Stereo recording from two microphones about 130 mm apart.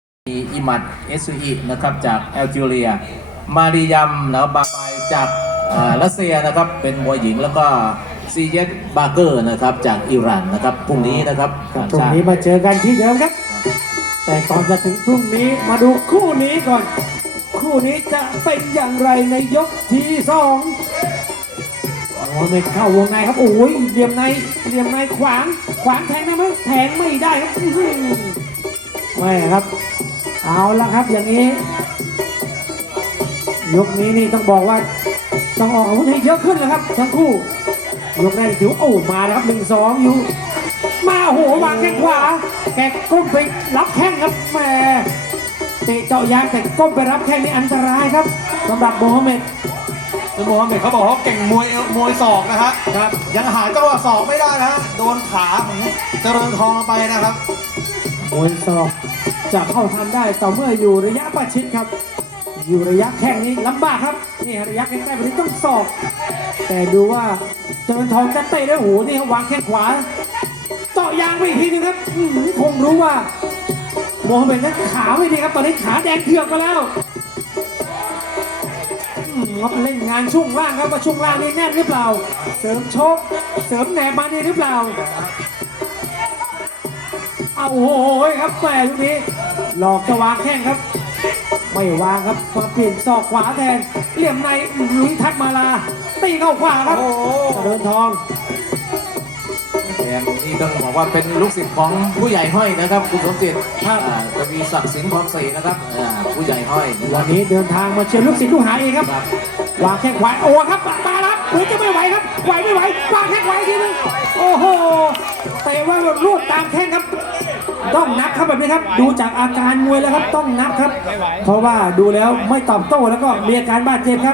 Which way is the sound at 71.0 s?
30° left (ahead or behind).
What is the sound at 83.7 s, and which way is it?
Music, 30° left (ahead or behind).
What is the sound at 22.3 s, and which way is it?
Speech, 30° left (ahead or behind).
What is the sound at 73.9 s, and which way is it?
Speech, 30° left (ahead or behind).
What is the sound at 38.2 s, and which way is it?
Speech, 30° left (ahead or behind).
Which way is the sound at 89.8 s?
30° left (ahead or behind).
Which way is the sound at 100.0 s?
30° left (ahead or behind).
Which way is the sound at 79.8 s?
30° left (ahead or behind).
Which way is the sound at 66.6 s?
30° left (ahead or behind).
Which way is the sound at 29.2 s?
30° left (ahead or behind).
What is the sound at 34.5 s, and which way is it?
Speech, 30° left (ahead or behind).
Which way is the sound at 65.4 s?
30° left (ahead or behind).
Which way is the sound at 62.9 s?
30° left (ahead or behind).